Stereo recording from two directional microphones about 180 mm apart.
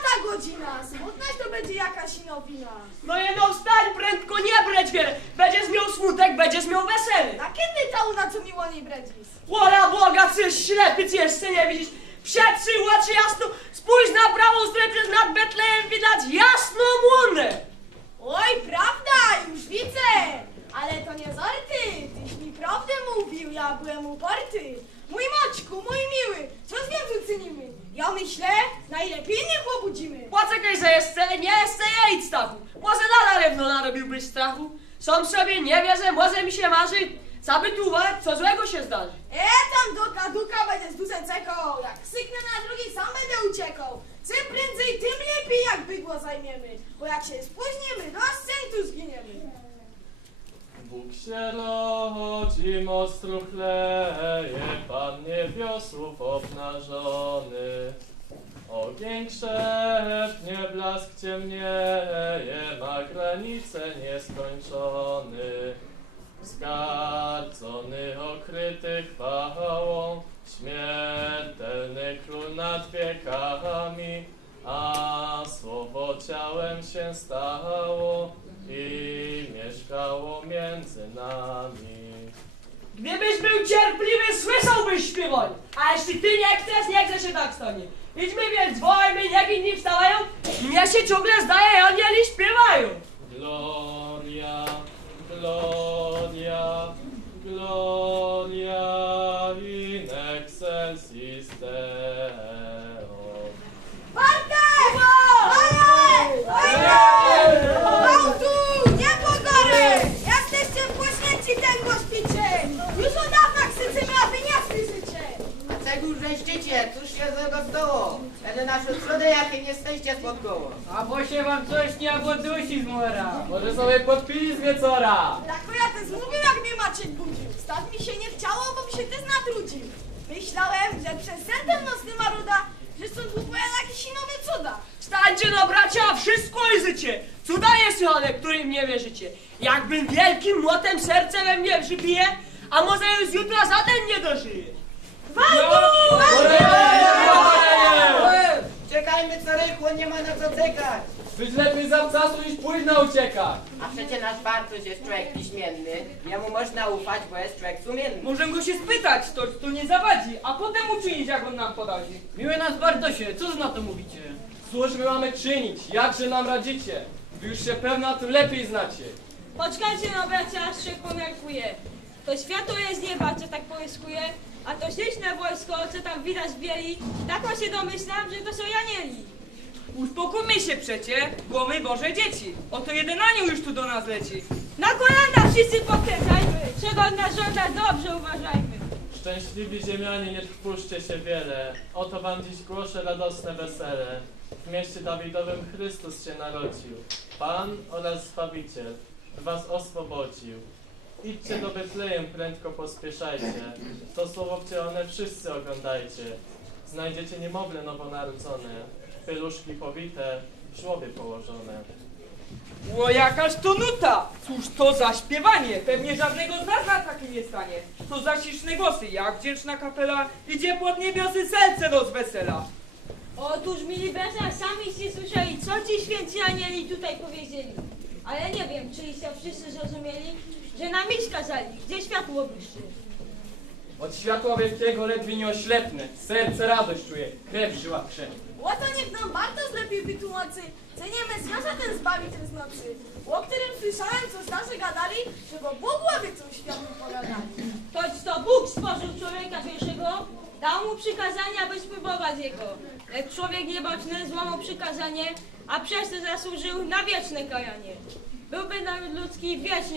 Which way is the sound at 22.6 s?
5° left (ahead or behind).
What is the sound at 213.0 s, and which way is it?
A woman's voice, 5° left (ahead or behind).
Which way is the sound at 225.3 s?
5° right (ahead or behind).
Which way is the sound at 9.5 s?
5° right (ahead or behind).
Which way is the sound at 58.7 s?
20° right (ahead or behind).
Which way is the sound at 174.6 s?
Centre (ahead or behind).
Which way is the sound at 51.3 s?
20° right (ahead or behind).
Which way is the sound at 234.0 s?
15° right (ahead or behind).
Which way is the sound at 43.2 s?
15° left (ahead or behind).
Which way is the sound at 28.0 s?
Centre (ahead or behind).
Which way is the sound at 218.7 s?
5° right (ahead or behind).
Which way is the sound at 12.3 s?
Centre (ahead or behind).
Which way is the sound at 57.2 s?
20° right (ahead or behind).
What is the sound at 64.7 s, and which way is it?
Mantra, 20° right (ahead or behind).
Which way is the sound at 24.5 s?
Centre (ahead or behind).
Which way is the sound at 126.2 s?
5° left (ahead or behind).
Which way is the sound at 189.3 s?
15° right (ahead or behind).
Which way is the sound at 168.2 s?
5° right (ahead or behind).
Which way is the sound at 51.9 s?
20° right (ahead or behind).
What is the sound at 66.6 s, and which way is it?
Mantra, 20° right (ahead or behind).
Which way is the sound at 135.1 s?
Centre (ahead or behind).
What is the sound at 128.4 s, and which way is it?
Speech, 5° left (ahead or behind).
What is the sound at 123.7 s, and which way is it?
A man's voice, 15° right (ahead or behind).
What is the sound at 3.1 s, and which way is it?
Speech, 5° left (ahead or behind).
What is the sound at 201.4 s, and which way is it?
A man's voice, 15° right (ahead or behind).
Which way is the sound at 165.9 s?
10° right (ahead or behind).